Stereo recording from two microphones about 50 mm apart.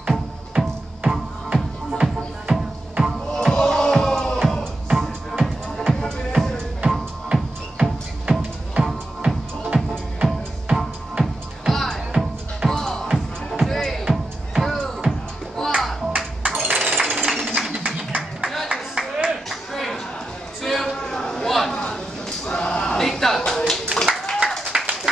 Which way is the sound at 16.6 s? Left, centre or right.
Right.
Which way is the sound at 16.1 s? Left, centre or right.
Right.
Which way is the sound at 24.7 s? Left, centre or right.
Centre.